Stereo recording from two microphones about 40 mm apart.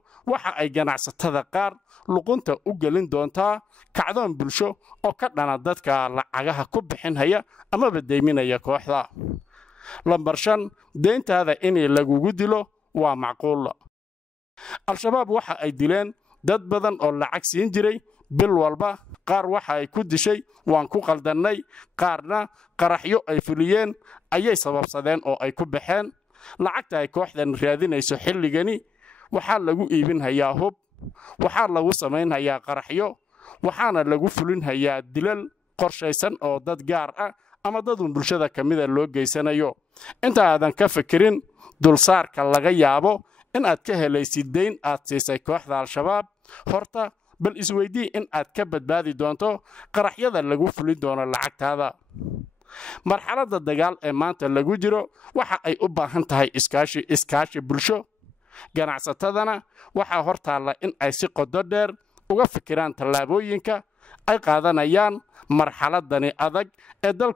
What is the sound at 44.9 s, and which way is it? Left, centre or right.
A man's voice, left.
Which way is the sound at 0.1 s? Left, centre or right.
Left.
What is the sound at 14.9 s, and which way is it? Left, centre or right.
Speech, left.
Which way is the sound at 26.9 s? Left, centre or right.
Left.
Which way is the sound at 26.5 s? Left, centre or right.
Left.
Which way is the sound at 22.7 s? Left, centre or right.
Left.